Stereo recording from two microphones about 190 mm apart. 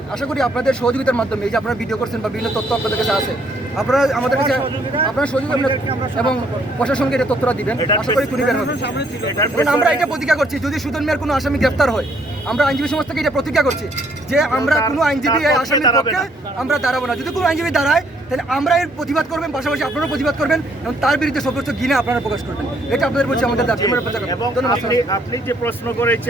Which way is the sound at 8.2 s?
Centre (ahead or behind).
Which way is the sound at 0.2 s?
5° left (ahead or behind).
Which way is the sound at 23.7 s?
20° left (ahead or behind).